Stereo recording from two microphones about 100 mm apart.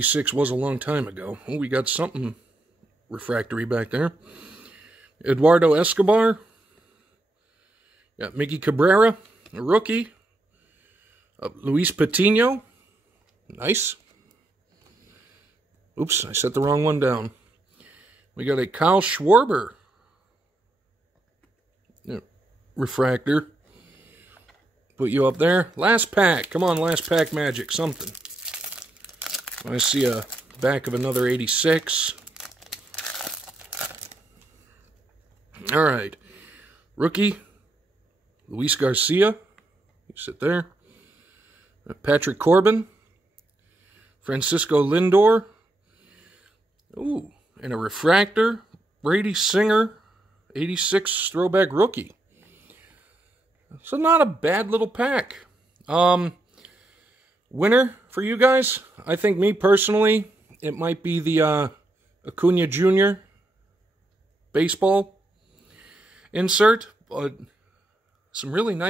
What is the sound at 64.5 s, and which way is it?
Speech, 15° right (ahead or behind).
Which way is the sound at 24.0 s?
20° right (ahead or behind).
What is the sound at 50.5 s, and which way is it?
Speech, 10° right (ahead or behind).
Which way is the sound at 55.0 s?
5° right (ahead or behind).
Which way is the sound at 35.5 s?
15° right (ahead or behind).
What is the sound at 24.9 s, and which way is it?
Speech, 20° right (ahead or behind).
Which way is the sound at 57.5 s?
20° right (ahead or behind).